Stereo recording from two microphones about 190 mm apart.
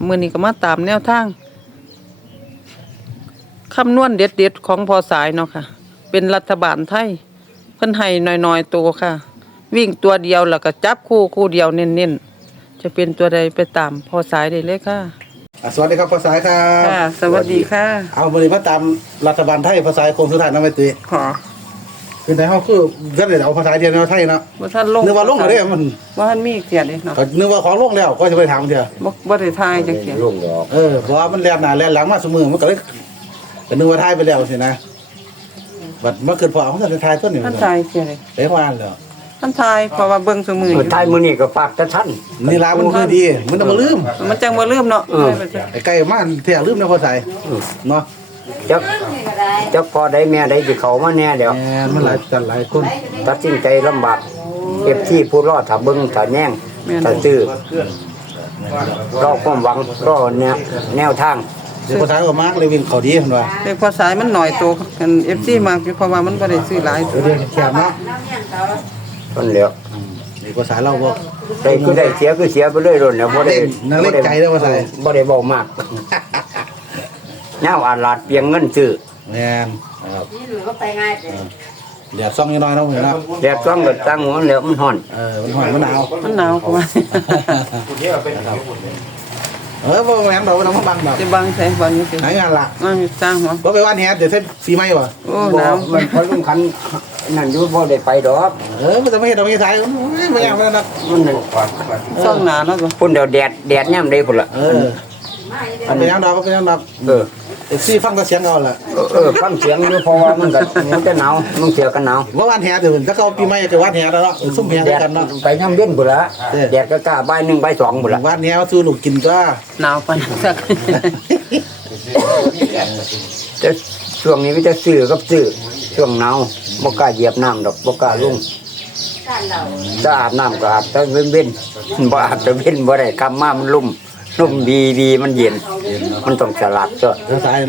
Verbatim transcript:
มื้อนี้ก็มาตามแนวทางคำนวณเด็ดๆของพอสายเนาะค่ะเป็นรัฐบาลไทยเพิ่นให้น้อยๆตัวค่ะวิ่งตัวเดียวแล้วก็จับคู่คู่เดียวเน้นๆจะเป็นตัวใดไปตามพอสายได้เลยค่ะสวัสดีครับพอสายครับค่ะสวัสดีค่ะเอาวันนี้มาตามรัฐบาลไทยพอสายโครงสุดท้ายนะแม่ตุ้ยค่ะเป็นไงเฮาคือจังได๋เอาพอสายเดียวในไทยเนาะบ่ทันลงนึกว่าลงแล้วมันบ่ทันมีเกียรติเนาะนึกว่าของลงแล้วก็จะไปถามเด้อบ่บ่ได้ทายจังซี่ลงดอกเออเพราะว่ามันแล่นหน้าแล่นหลังมาซุมื้อมันก็เลยก็นึกว่าทายไปแล้วสินะบัดมาเกิดพอเขาจะทายต้นนี่มันทายเกียรติได้ว่าแล้วมันทายเพราะว่าเบิ่งซุมื้อทายมื้อนี้ก็ปากแต่ทันนี่ล่ะมันคือดีมันต้องบ่ลืมมันจังบ่ลืมเนาะไอ้ไก่มาแท้ลืมแล้วพอสายเนาะจักจักพอได้แม่ได้สิเข้ามาแน่เดี๋ยวมันหลายจันหลายคนตัดสินใจลำบากเก็บที่ผู้รอดถ้าเบิ่งถ้าแย่งถ้าซื้อรอความหวังรอแนวแนวทางเด็กภาษาก็มากเลยวิ่งเขาดีเห็นว่าเด็กภาษามันหน่อยตัวกัน เอฟ ซี มากเพราะว่ามันบ่ได้ซื้อหลายตัวเดียวแคบเนาะต้นเหลียวเด็กภาษาเราบ่ได้คือได้เสียคือเสียไปเรื่อยๆแล้วบ่ได้นั่นเล่นใจแล้วภาษาบ่ได้เว้ามากเงาอาลาดเปียงเงินซื้อแม่นครับนี่หนูก็ไปง่ายเดี๋ยวซ่องน้อยๆเนาะเนาะเดี๋ยวซ่องก็ตั้งหัวแล้วมันฮ้อนเออมันฮ้อนมันหนาวมันหนาวกว่าเออบ่แม่นดอกน้องบังดอกสิบังใส่บ่นี่สิหางานล่ะมันสร้างหัวบ่ไปวันแฮดเดี๋ยวใส่สีไม้บ่โอ้หนาวมันพอสำคัญนั่นอยู่บ่ได้ไปดอกเออมันจะไม่เฮ็ดดอกไม่ถ่ายบ่อยากมันน่ะมันซ่องหน้าเนาะพุ่นเดี๋ยวแดดแดดยามใดพุ่นล่ะเอออันเป็นยังดอกก็เป็นยังดอกเออสิฟังแต่เสียงเอาล่ะเออฟังเสียงอยู่เพราะว่ามันก็มันจะหนาวมันเสียกันหนาวบ่วันแฮดเดี๋ยวถ้าเขาปีใหม่จะวันแฮดแล้วเนาะซุ่มแฮดกันเนาะไปยามเย็นพุ่นล่ะแดดก็กล้าบ่ายหนึ่งบ่ายสองพุ่นล่ะวันแฮดสู้ลูกกินก็หนาวปานซักแต่ช่วงนี้มันจะซื้อกับซื้อช่วงหนาวบ่กล้าเหยียบน้ำดอกบ่กล้าลงจะอาบน้ำก็อาบแต่เว้นๆบ่อาบแต่เว้นบ่ได้กำมามันลุ่มลุ่มดีๆมันเย็นมันต้องสลัดก็สาย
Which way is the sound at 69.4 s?
15° right (ahead or behind).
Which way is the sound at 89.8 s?
45° right (ahead or behind).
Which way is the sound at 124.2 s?
10° right (ahead or behind).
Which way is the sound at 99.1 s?
40° right (ahead or behind).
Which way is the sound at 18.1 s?
45° right (ahead or behind).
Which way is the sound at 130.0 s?
20° right (ahead or behind).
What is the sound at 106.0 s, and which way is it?
A man's voice, 40° right (ahead or behind).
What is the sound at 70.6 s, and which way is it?
Speech, 50° right (ahead or behind).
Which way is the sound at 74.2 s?
50° right (ahead or behind).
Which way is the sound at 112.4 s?
45° right (ahead or behind).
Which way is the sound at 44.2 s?
Centre (ahead or behind).